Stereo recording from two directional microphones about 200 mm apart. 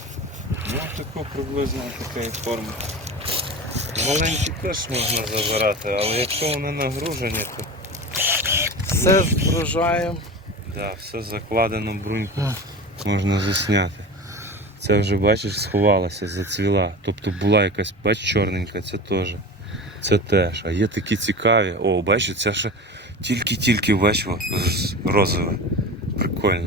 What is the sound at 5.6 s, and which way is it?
Speech, 45° right (ahead or behind).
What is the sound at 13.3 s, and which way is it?
Speech, 60° right (ahead or behind).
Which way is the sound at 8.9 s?
15° left (ahead or behind).